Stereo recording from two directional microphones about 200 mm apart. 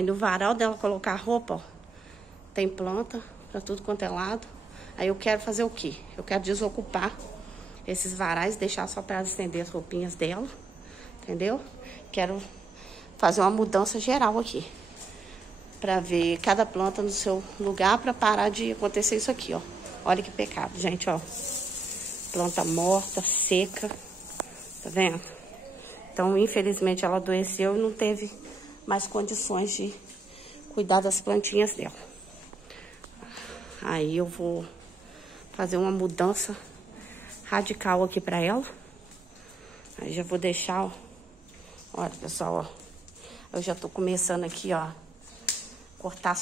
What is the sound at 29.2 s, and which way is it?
A woman's voice, 15° left (ahead or behind).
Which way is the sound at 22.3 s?
10° left (ahead or behind).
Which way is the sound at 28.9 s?
25° left (ahead or behind).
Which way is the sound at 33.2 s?
5° left (ahead or behind).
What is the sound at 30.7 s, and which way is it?
A woman's voice, 20° left (ahead or behind).